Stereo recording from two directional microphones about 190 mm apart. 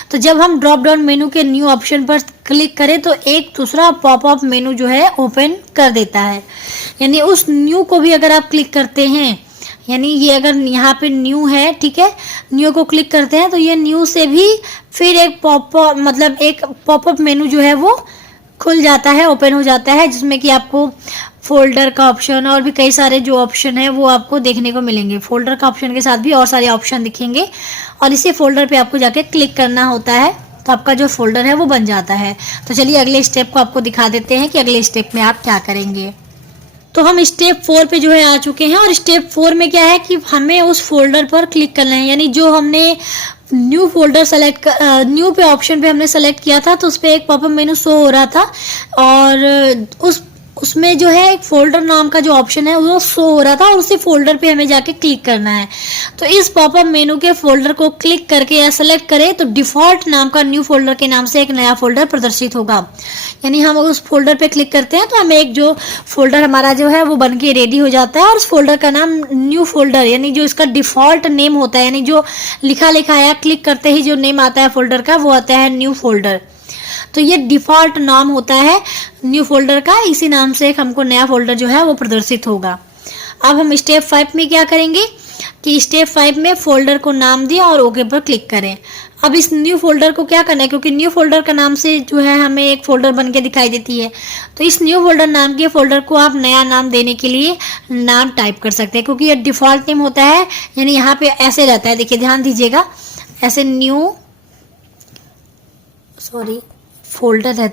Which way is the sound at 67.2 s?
10° right (ahead or behind).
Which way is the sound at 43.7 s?
25° right (ahead or behind).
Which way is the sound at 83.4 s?
20° right (ahead or behind).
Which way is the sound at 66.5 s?
10° left (ahead or behind).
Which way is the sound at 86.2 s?
20° right (ahead or behind).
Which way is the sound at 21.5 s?
15° right (ahead or behind).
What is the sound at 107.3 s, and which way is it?
A woman's voice, 20° right (ahead or behind).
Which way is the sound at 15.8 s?
15° right (ahead or behind).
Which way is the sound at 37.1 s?
25° right (ahead or behind).